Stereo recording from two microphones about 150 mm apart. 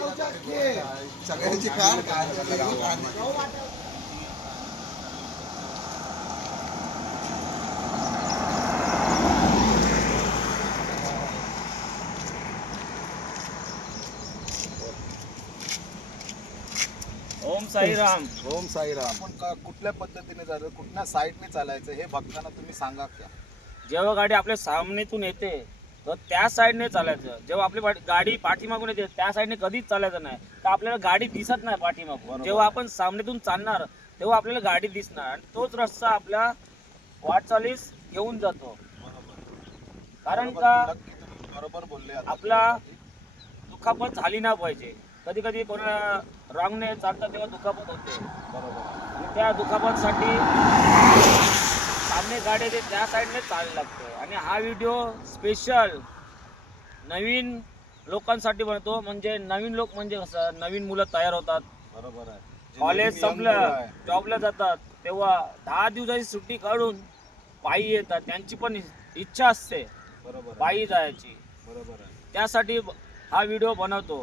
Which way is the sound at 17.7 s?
55° right (ahead or behind).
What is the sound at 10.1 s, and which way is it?
Vehicle, 40° left (ahead or behind).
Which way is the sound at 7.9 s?
20° right (ahead or behind).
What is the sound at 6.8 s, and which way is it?
Vehicle, 35° right (ahead or behind).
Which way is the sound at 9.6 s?
75° left (ahead or behind).